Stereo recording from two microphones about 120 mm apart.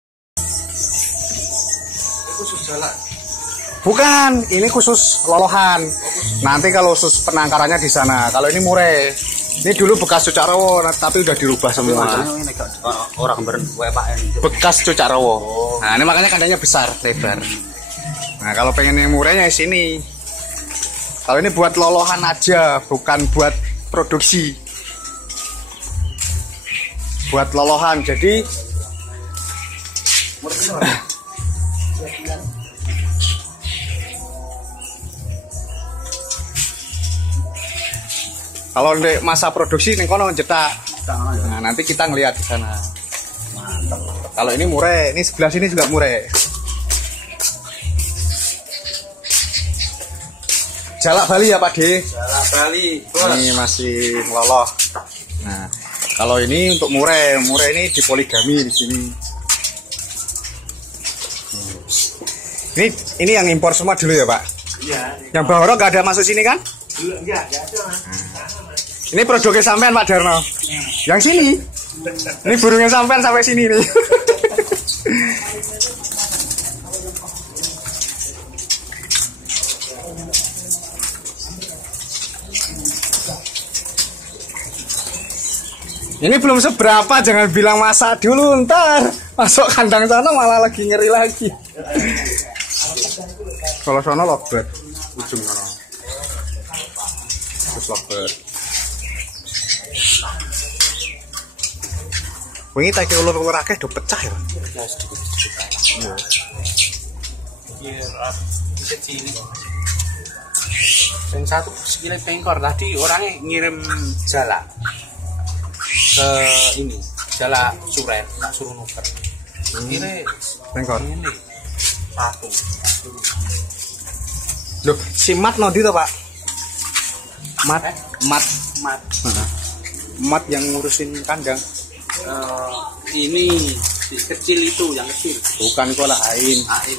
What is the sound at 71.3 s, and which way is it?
Speech, 35° left (ahead or behind).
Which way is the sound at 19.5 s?
10° left (ahead or behind).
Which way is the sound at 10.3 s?
25° left (ahead or behind).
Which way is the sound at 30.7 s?
5° left (ahead or behind).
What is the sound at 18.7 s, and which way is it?
Speech, 30° left (ahead or behind).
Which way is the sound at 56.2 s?
5° left (ahead or behind).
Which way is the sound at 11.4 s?
20° left (ahead or behind).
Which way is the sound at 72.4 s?
15° left (ahead or behind).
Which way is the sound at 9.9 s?
Centre (ahead or behind).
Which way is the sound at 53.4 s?
15° left (ahead or behind).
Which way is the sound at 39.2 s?
5° left (ahead or behind).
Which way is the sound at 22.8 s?
20° left (ahead or behind).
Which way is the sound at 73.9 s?
25° left (ahead or behind).